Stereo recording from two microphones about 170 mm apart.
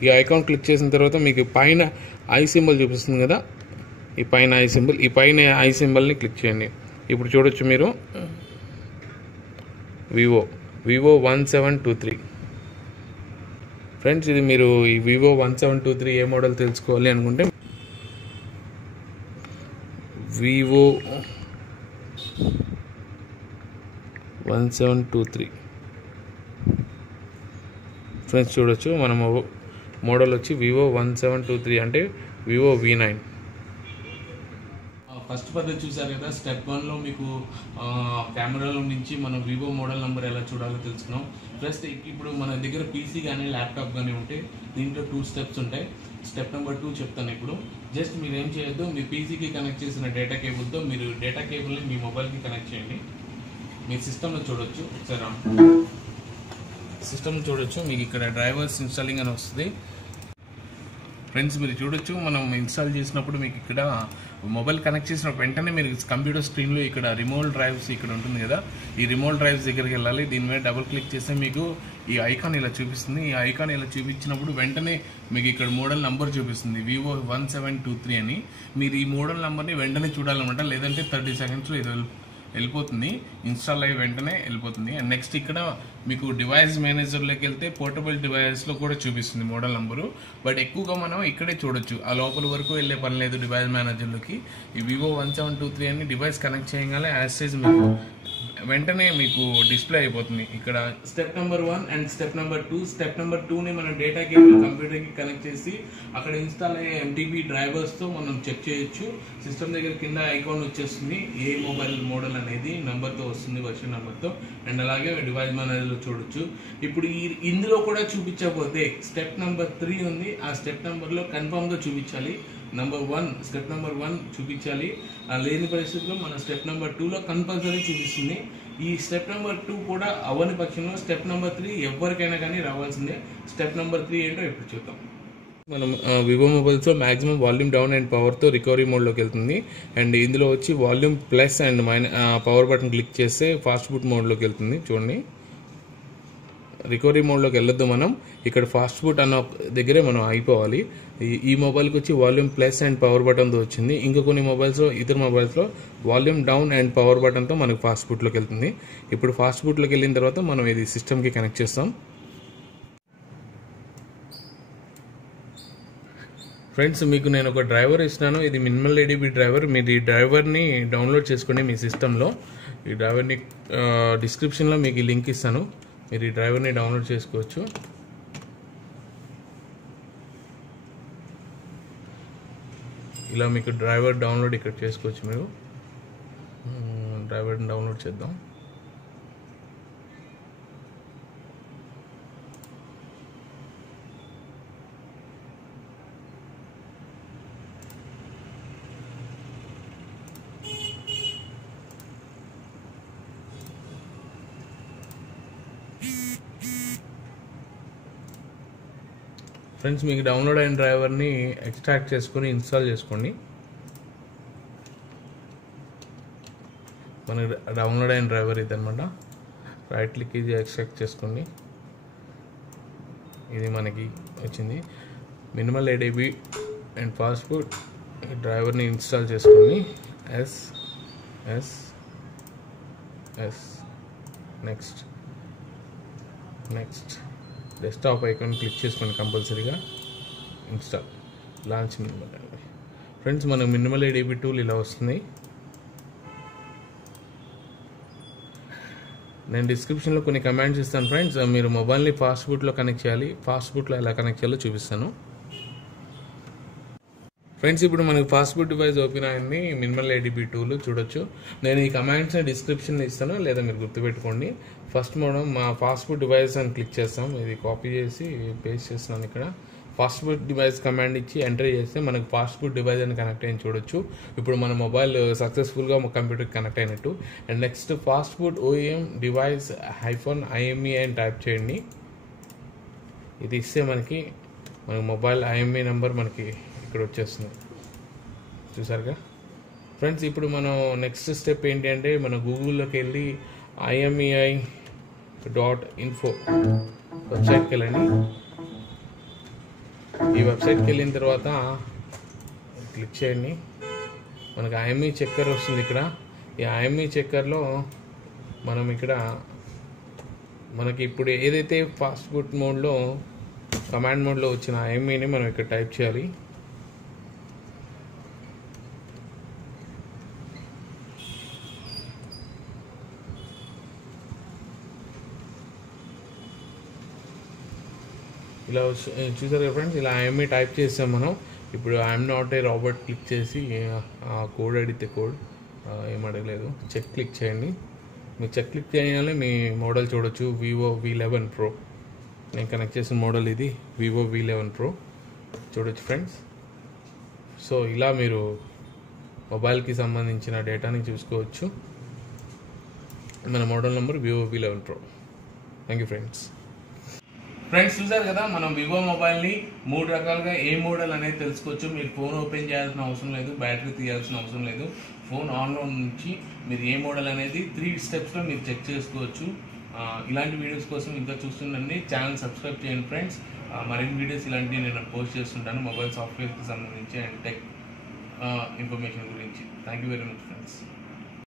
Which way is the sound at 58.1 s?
20° left (ahead or behind).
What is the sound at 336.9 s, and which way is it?
Speech, 55° left (ahead or behind).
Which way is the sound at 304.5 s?
65° left (ahead or behind).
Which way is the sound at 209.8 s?
90° left.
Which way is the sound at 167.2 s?
80° left.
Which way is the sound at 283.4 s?
55° left (ahead or behind).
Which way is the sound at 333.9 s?
60° left (ahead or behind).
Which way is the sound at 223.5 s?
85° left.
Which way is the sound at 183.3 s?
90° left.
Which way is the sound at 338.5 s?
60° left (ahead or behind).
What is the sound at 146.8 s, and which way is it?
Speech, 60° left (ahead or behind).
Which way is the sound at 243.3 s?
90° left.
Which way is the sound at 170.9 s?
90° left.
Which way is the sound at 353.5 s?
55° left (ahead or behind).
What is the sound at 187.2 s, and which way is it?
Speech, 90° left.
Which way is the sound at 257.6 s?
80° left.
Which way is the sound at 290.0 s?
60° left (ahead or behind).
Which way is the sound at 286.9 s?
50° left (ahead or behind).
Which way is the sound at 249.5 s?
90° left.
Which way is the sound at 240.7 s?
90° left.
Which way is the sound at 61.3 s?
10° left (ahead or behind).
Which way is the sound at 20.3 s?
65° left (ahead or behind).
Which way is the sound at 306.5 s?
55° left (ahead or behind).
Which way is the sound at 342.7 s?
55° left (ahead or behind).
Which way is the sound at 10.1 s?
35° left (ahead or behind).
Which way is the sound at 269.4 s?
60° left (ahead or behind).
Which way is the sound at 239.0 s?
75° left (ahead or behind).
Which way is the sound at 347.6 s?
60° left (ahead or behind).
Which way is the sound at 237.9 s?
85° left.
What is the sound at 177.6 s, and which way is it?
Speech, 75° left (ahead or behind).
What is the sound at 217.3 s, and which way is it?
Speech, 90° left.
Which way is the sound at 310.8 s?
60° left (ahead or behind).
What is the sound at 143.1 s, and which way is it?
Speech, 60° left (ahead or behind).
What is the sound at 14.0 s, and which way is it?
Speech, 35° left (ahead or behind).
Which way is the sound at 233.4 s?
80° left.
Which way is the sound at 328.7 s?
60° left (ahead or behind).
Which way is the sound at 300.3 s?
60° left (ahead or behind).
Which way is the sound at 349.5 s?
55° left (ahead or behind).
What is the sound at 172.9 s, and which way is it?
Speech, 90° left.